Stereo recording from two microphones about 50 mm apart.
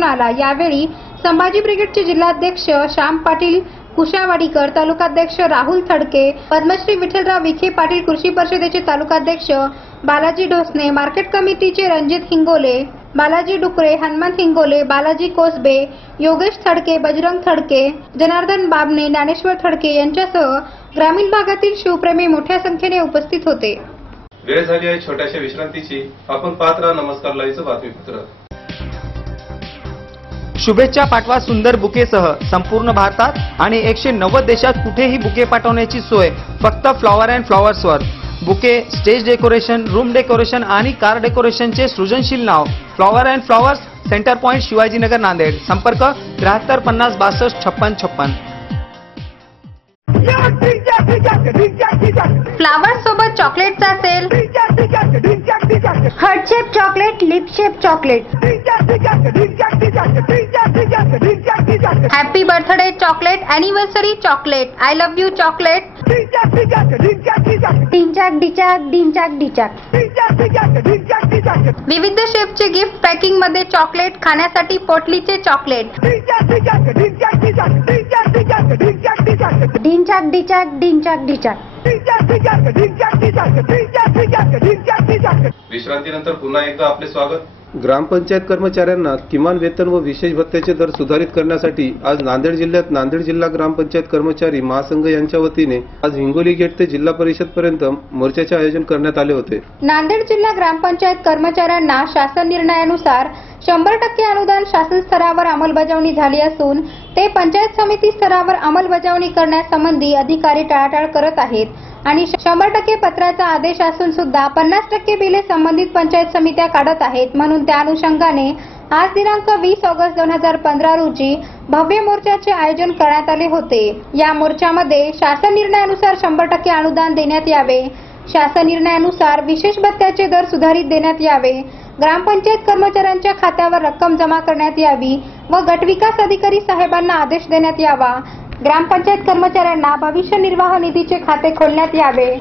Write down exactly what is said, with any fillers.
आला। यावेळी संभाजी ब्रिगेडचे जिल्हाध्यक्ष श्याम पाटील कुशावाडीकर, तालुकाध्यक्ष राहुल थडके, पद्मश्री विठ्ठलराव विखे पाटील, कृषी परिषदेचे तालुकाध्यक्ष बालाजी ढोसने, मार्केट कमिटीचे रणजित हिंगोले, बालाजी डुकरे, हनुमंत हिंगोले, बालाजी कोसबे, योगेश थडके, बजरंग थडके, जनार्दन बाबने, ज्ञानेश्वर थडके यांच्यासह ग्रामीण भागातील शिवप्रेमी मोठ्या संख्येने उपस्थित होते। वेळ झाली आहे छोट्याशा विश्रांतीची। आपण पात्रा नमस्कार लाईव्हचं बातमीपत्र। शुभेच्छा पाठवा सुंदर बुकेसह संपूर्ण भारतात आणि एकशे नव्वद देशात कुठेही बुके पाठवण्याची सोय फक्त flower and फ्लॉवर्सवर। Bouquet, stage decoration, room decoration आणि कार डेकोरेशनचे सृजनशील नाव flower and flowers, centre point, Shivajinagar, Nanded. संपर्क त्र्याहत्तर पन्नास बासष्ट छप्पन छप्पन। फ्लावर्स सोबत चॉकलेटचा sale, heart shape chocolate, lip shape chocolate, happy birthday chocolate, anniversary chocolate, I love you chocolate, डिंचाक डिचाक डिंचाक डिचाक। विविध शेपचे गिफ्ट पॅकिंग मध्ये चॉकलेट, खाण्यासाठी पोटलीचे चॉकलेट, डिंचाक डिचाक डिंचाक डिचाक। विश्रांतीनंतर पुन्हा एकदा आपले स्वागत। ग्रामपंचायत कर्मचाऱ्यांना किमान वेतन व विशेष भत्त्याचे दर सुधारित करण्यासाठी आज नांदेड जिल्ह्यात नांदेड जिल्हा ग्रामपंचायत कर्मचारी महासंघ यांच्या वतीने आज हिंगोली गेट ते जिल्हा परिषद पर्यंत मोर्चाचे आयोजन करण्यात आले होते। नांदेड जिल्हा ग्रामपंचायत कर्मचाऱ्यांना शासन निर्णयानुसार शंभर टक्के अनुदान शासन स्तरावर अंमलबजावणी झाली असून ते पंचायत समिती स्तरावर अंमलबजावणी करण्यासंबंधी अधिकारी टाळाटाळ करत आहेत आणि शंभर टक्के पत्राचा आदेश असून सुद्धा पन्नास टक्के बिले संबंधित पंचायत समित्या काढत आहेत। म्हणून त्या अनुषंगाने आज दिनांक वीस ऑगस्ट दोन हजार पंधरा रोजी भव्य मोर्चाचे आयोजन करण्यात आले होते। या मोर्चामध्ये शासन निर्णयानुसार शंभर टक्के अनुदान देण्यात यावे, शासन निर्णयानुसार विशेष भत्त्याचे दर सुधारित देण्यात यावे, ग्रामपंचायत कर्मचाऱ्यांच्या खात्यावर रक्कम जमा करण्यात यावी व गटविकास अधिकारी साहेबांना आदेश देण्यात यावा, ग्रामपंचायत कर्मचाऱ्यांना भविष्य निर्वाह निधीचे खाते खोलण्यात यावे।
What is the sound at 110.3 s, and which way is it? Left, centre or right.
A woman's voice, right.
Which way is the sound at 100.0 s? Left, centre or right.
Right.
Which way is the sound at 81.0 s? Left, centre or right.
Right.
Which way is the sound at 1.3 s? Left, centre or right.
Centre.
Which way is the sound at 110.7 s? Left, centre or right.
Centre.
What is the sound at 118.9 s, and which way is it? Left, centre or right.
A woman's voice, centre.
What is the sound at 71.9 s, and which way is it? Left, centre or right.
A woman's voice, left.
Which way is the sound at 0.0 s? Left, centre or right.
Centre.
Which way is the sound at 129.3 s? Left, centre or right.
Centre.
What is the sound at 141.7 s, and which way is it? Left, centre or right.
A woman's voice, right.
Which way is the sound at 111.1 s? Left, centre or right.
Right.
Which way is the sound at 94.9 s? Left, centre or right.
Centre.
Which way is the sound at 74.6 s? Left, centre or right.
Left.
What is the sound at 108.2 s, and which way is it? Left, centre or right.
A woman's voice, centre.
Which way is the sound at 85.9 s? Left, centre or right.
Centre.